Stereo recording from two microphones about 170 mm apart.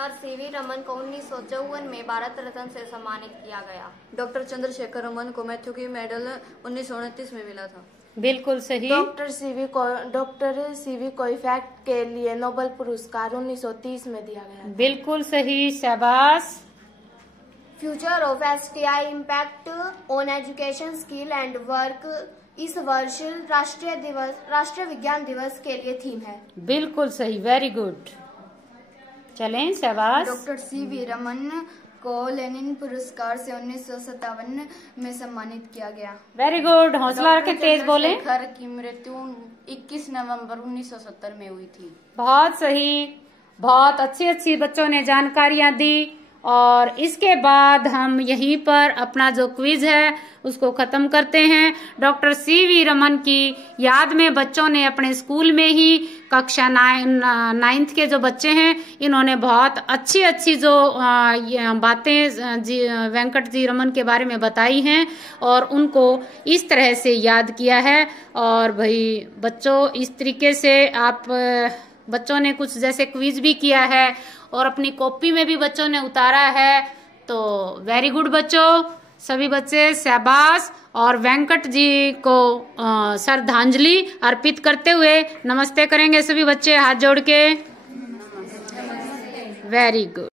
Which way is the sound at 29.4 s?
5° left (ahead or behind).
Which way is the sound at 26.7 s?
5° left (ahead or behind).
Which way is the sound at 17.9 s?
10° left (ahead or behind).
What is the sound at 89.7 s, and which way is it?
A woman's voice, 5° left (ahead or behind).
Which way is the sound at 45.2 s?
15° left (ahead or behind).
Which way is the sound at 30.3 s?
5° right (ahead or behind).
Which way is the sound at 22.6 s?
15° left (ahead or behind).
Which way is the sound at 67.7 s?
5° left (ahead or behind).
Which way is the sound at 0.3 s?
10° right (ahead or behind).